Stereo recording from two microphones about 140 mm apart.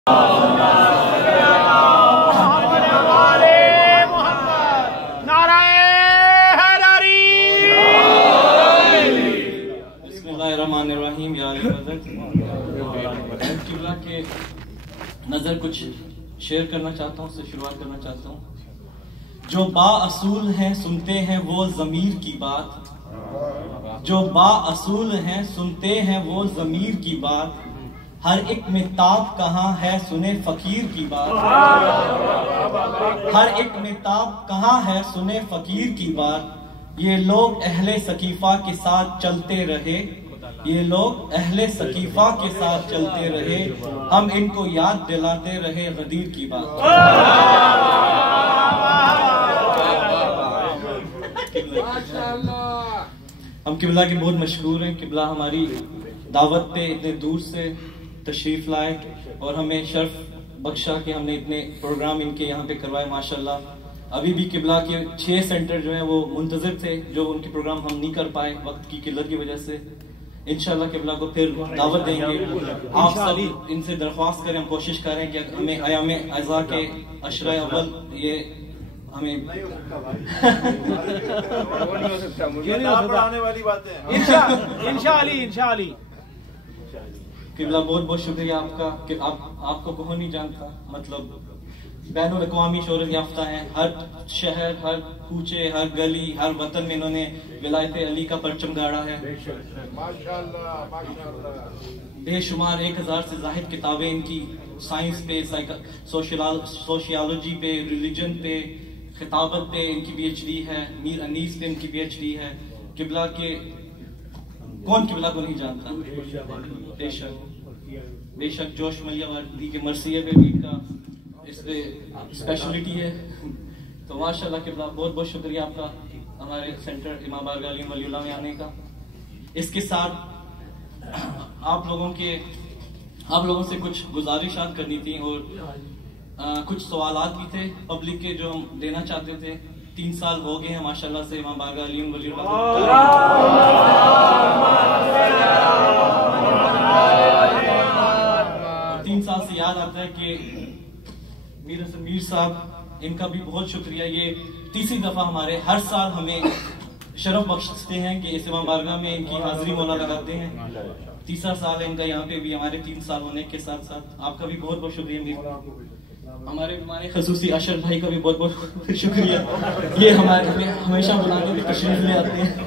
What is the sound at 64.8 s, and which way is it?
A man's voice, 35° left (ahead or behind).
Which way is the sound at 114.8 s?
35° left (ahead or behind).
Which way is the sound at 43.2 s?
30° left (ahead or behind).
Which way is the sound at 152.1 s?
35° left (ahead or behind).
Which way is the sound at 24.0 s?
35° left (ahead or behind).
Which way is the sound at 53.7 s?
30° left (ahead or behind).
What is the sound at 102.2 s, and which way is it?
A man's voice, 35° left (ahead or behind).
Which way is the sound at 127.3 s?
35° left (ahead or behind).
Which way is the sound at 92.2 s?
35° left (ahead or behind).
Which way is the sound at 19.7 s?
35° left (ahead or behind).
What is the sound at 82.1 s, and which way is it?
A man's voice, 35° left (ahead or behind).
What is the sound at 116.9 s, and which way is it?
A man's voice, 35° left (ahead or behind).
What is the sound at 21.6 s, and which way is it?
A man's voice, 35° left (ahead or behind).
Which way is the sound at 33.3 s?
30° left (ahead or behind).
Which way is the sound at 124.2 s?
35° left (ahead or behind).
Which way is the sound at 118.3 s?
35° left (ahead or behind).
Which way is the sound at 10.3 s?
35° left (ahead or behind).